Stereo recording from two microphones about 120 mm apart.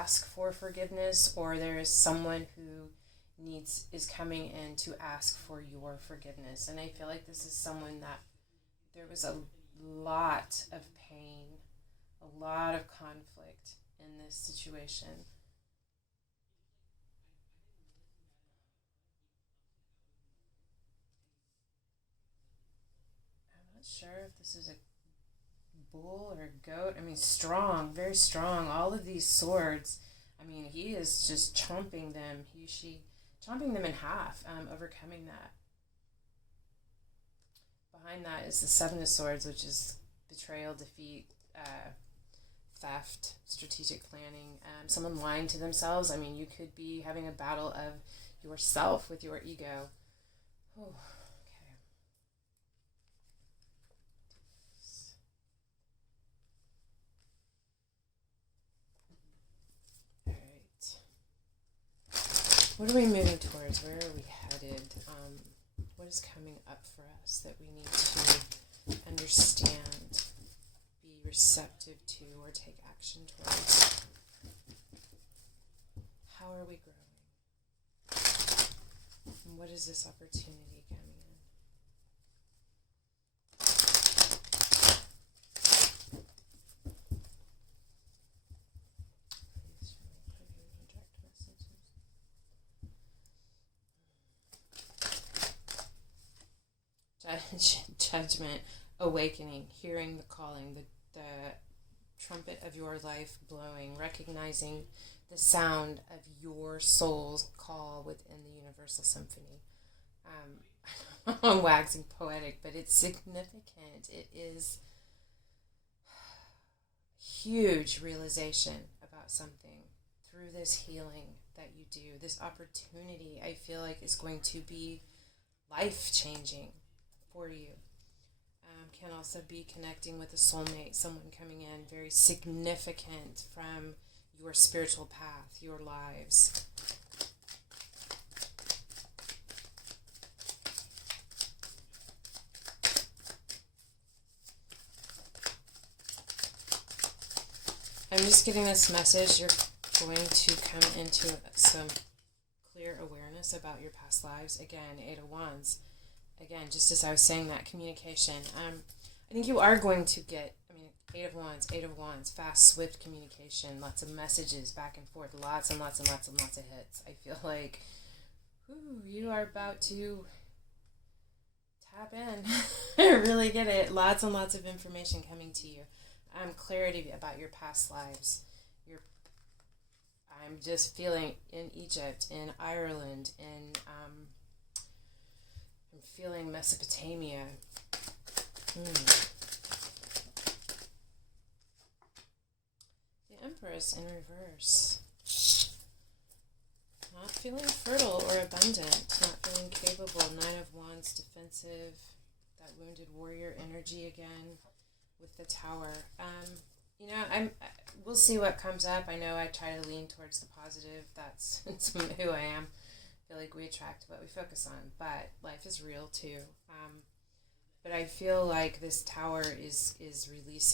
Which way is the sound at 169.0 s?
35° right (ahead or behind).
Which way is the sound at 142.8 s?
35° right (ahead or behind).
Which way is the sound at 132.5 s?
50° right (ahead or behind).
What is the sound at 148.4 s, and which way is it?
Speech, 50° right (ahead or behind).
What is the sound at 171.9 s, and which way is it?
Speech, 35° right (ahead or behind).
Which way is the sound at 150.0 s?
45° right (ahead or behind).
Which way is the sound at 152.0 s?
30° right (ahead or behind).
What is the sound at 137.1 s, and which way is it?
Typewriter, 40° right (ahead or behind).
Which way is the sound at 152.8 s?
60° right (ahead or behind).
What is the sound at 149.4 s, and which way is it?
Typewriter, 35° right (ahead or behind).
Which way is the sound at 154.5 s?
45° right (ahead or behind).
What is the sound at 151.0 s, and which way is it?
Speech, 50° right (ahead or behind).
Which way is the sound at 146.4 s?
35° right (ahead or behind).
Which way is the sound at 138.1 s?
30° right (ahead or behind).